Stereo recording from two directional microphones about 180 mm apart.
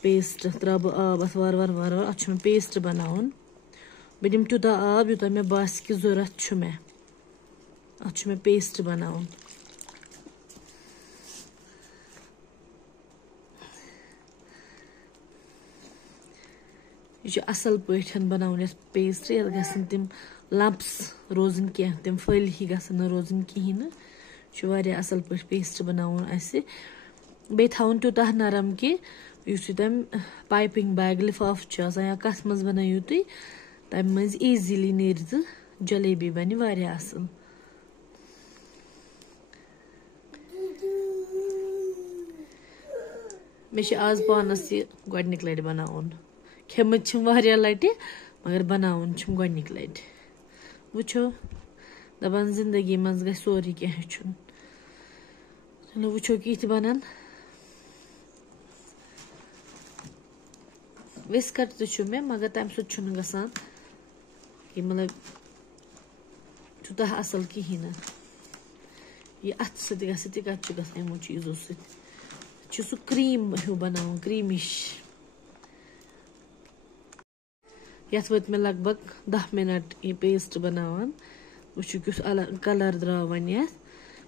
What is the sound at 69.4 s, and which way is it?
Speech, 55° left (ahead or behind).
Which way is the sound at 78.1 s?
50° left (ahead or behind).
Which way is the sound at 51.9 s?
55° left (ahead or behind).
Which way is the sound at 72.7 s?
55° left (ahead or behind).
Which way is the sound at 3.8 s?
65° left (ahead or behind).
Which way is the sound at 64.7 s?
50° left (ahead or behind).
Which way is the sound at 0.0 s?
70° left (ahead or behind).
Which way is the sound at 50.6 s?
55° left (ahead or behind).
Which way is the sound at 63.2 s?
50° left (ahead or behind).